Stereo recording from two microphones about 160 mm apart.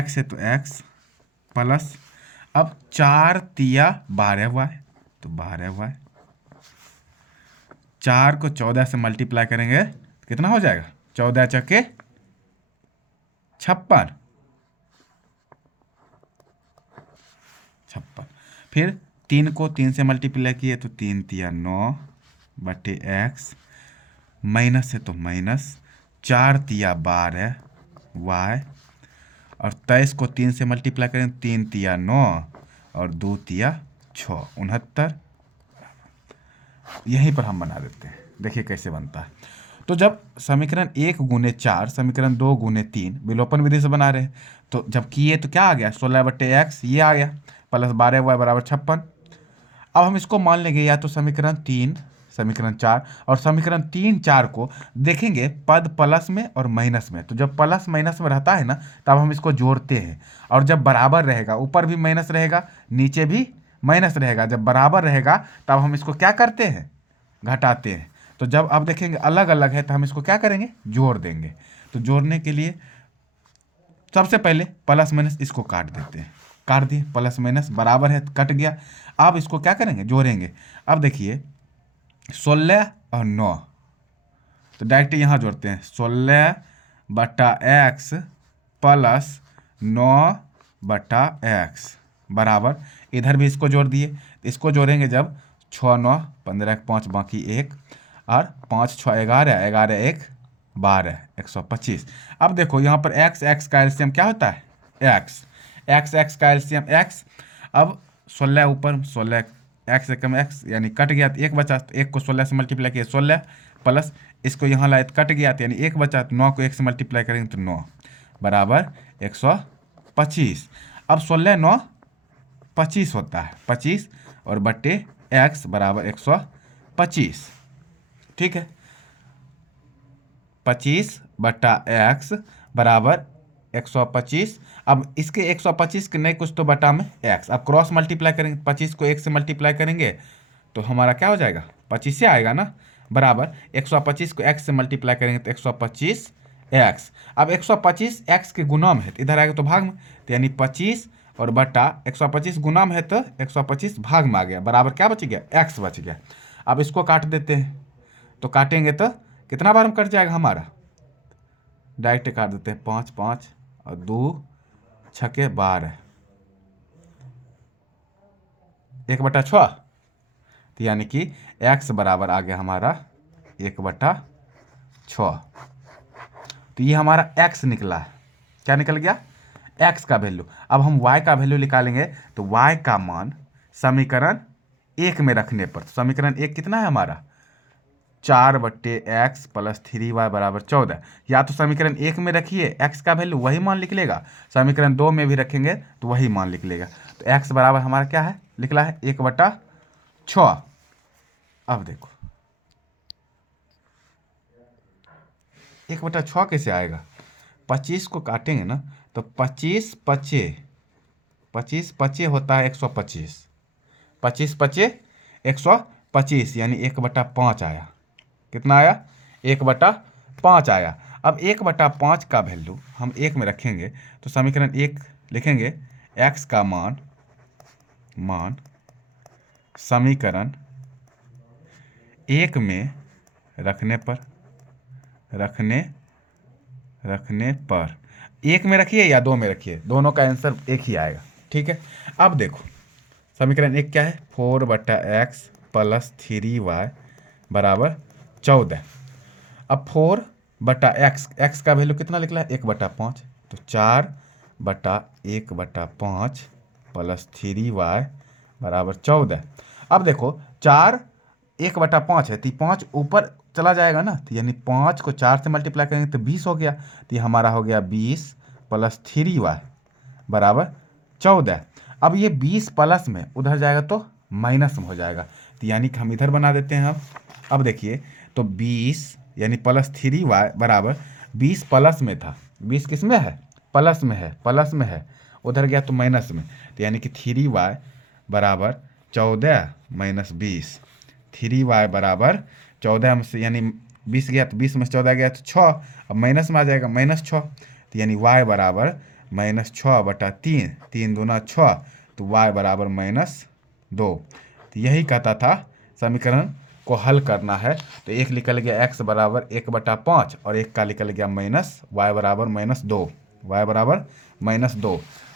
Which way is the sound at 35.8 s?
45° right (ahead or behind).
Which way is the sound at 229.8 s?
40° right (ahead or behind).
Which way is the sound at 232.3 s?
50° right (ahead or behind).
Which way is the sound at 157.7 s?
35° right (ahead or behind).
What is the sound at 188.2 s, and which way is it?
Speech, 25° right (ahead or behind).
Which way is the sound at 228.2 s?
40° right (ahead or behind).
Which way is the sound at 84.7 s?
50° right (ahead or behind).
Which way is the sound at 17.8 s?
50° right (ahead or behind).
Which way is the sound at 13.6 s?
60° right (ahead or behind).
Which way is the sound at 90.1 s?
55° right (ahead or behind).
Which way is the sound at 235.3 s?
45° right (ahead or behind).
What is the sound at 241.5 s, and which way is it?
Speech, 40° right (ahead or behind).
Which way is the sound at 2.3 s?
60° right (ahead or behind).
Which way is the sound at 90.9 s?
50° right (ahead or behind).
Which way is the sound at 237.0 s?
45° right (ahead or behind).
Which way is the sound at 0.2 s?
75° right (ahead or behind).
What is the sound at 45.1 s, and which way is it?
Speech, 45° right (ahead or behind).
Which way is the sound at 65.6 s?
10° right (ahead or behind).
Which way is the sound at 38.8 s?
35° right (ahead or behind).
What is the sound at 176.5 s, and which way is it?
Speech, 30° right (ahead or behind).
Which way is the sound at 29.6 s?
60° right (ahead or behind).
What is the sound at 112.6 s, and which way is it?
Speech, 50° right (ahead or behind).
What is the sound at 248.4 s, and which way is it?
Speech, 45° right (ahead or behind).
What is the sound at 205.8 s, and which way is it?
Speech, 30° right (ahead or behind).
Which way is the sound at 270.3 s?
35° right (ahead or behind).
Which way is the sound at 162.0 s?
35° right (ahead or behind).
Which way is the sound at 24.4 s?
60° right (ahead or behind).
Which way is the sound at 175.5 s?
5° left (ahead or behind).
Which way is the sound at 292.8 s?
60° right (ahead or behind).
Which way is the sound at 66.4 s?
35° right (ahead or behind).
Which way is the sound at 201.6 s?
30° right (ahead or behind).